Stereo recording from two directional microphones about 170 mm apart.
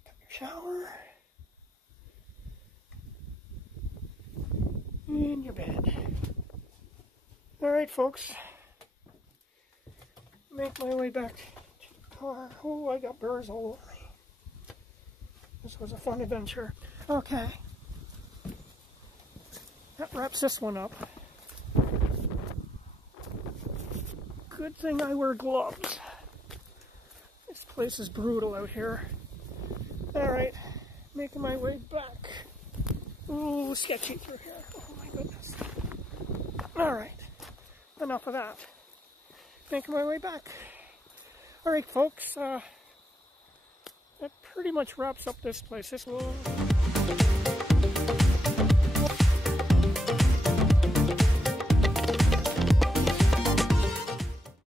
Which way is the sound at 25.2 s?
10° right (ahead or behind).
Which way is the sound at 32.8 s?
Centre (ahead or behind).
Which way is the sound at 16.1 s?
Centre (ahead or behind).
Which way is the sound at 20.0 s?
20° right (ahead or behind).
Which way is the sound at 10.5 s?
Centre (ahead or behind).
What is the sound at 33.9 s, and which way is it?
Speech, 45° left (ahead or behind).